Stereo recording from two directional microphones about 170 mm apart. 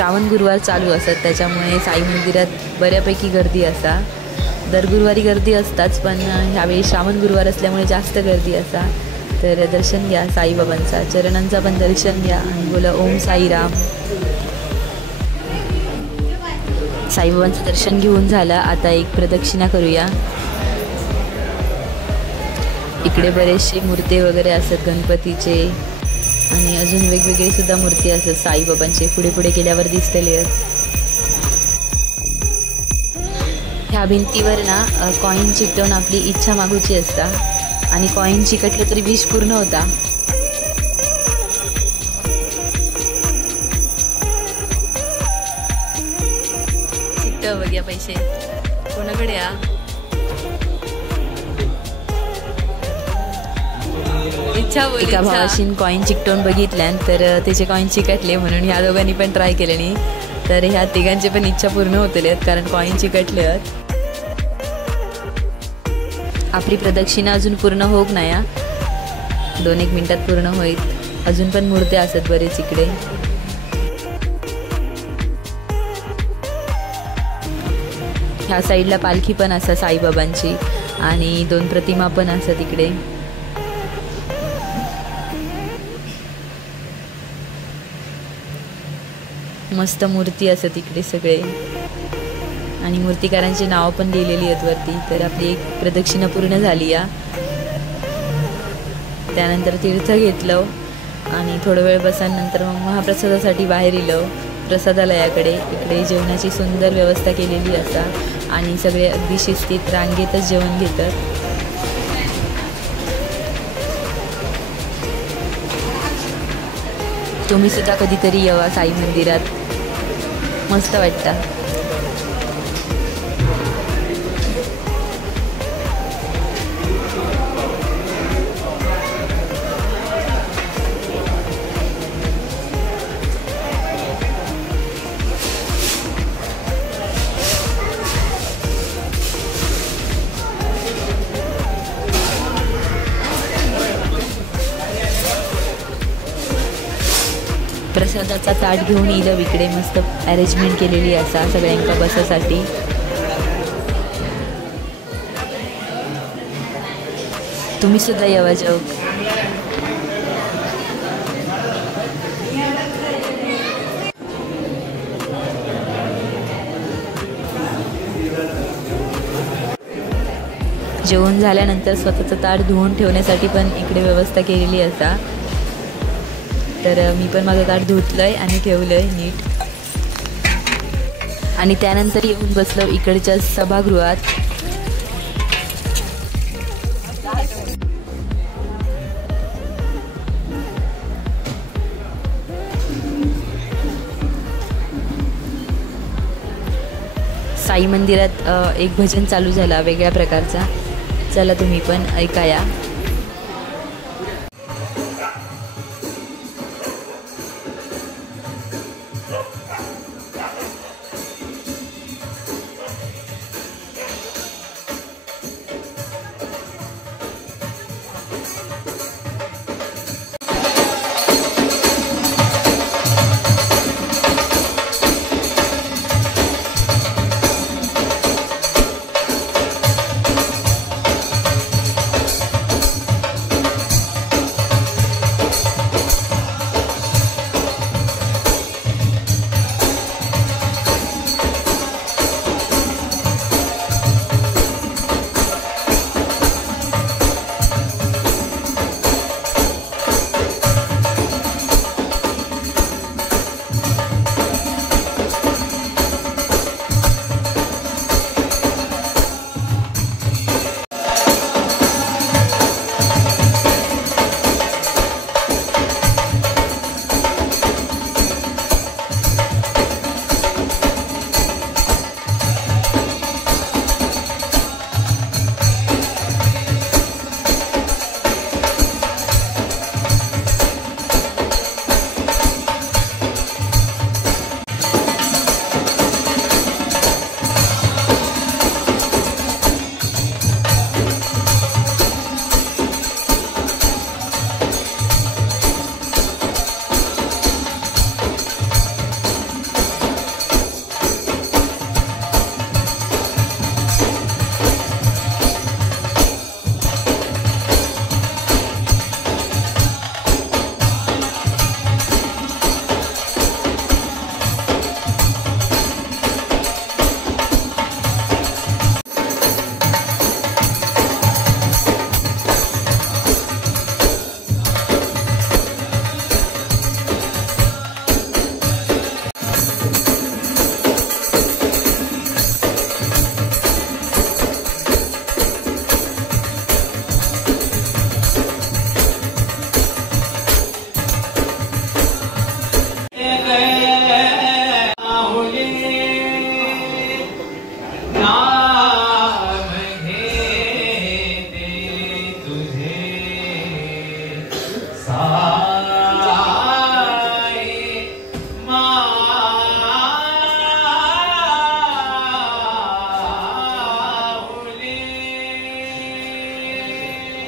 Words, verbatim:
श्रावण गुरुवार चालू असतात त्याच्यामुळे साई मंदिरात बऱ्यापैकी गर्दी असा। दर गुरुवारी गर्दी असताच पण ह्यावेळी श्रावण गुरुवार असल्यामुळे जास्त गर्दी असा। तर दर्शन घ्या साईबाबांचा, चरणांचा पण दर्शन घ्या आणि बोला ओम साईराम। साईबाबांचं दर्शन घेऊन झालं, आता एक प्रदक्षिणा करूया। इकडे बरेचसे मूर्ती वगैरे असतात गणपतीचे आणि अजून वेगवेगळे सुद्धा मूर्ती असतात साईबाबांचे, पुढे पुढे गेल्यावर दिसतले। ह्या भिंतीवर ना कॉईन चिकटवून आपली इच्छा मागूची असता आणि कॉईन चिकटलं तरी विश पूर्ण होता। चिकटव बघ्या पैसे कोणाकडे आ इच्छा बोल। एका भावाशीन कॉईन चिकटवून बघितल्यान तर त्याचे कॉईन चिकटले, म्हणून ह्या दोघांनी पण ट्राय केले नाही। तर ह्या तिघांचे पण इच्छा पूर्ण होतले कारण कॉईन चिकटले। आपली प्रदक्षिणा अजून पूर्ण होक नाही, दोन एक मिनिटात पूर्ण होईल। अजून पण मूर्त्या असतात बरेच इकडे। ह्या साईडला पालखी पण असतात साईबाबांची आणि दोन प्रतिमा पण असतात इकडे। मस्त मूर्ती असतात इकडे सगळे आणि मूर्तिकारांची नाव पण लिहिलेली आहेत वरती। तर आपली एक प्रदक्षिणा पूर्ण झाली या। त्यानंतर तीर्थ घेतलं आणि थोडा वेळ बसानंतर मग महाप्रसादासाठी बाहेर इलो प्रसादालयाकडे। इकडे जेवणाची सुंदर व्यवस्था केलेली असा आणि सगळे अगदी शिस्तीत रांगेतच जेवण घेतात। तुम्ही सुद्धा कधीतरी यावा साई मंदिरात, मस्त वाटतं। प्रसादाचा ताट घेऊन इलं इकडे मस्त अरेंजमेंट केलेली असा सगळ्यांका बसासाठी। तुम्ही सुद्धा यावा जाऊ। जेवण झाल्यानंतर स्वतःचं ताट धुवून ठेवण्यासाठी पण इकडे व्यवस्था केलेली असा। तर मी पण माझं ताट धुतलंय आणि ठेवलंय नीट आणि त्यानंतर येऊन बसलो इकडच्या सभागृहात। साई मंदिरात एक भजन चालू झाला वेगळ्या प्रकारचा, चला तुम्ही पण ऐकाया।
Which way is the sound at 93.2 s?
40° right (ahead or behind).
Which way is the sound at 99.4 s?
40° right (ahead or behind).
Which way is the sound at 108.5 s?
40° right (ahead or behind).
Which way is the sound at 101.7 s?
40° right (ahead or behind).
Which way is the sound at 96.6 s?
40° right (ahead or behind).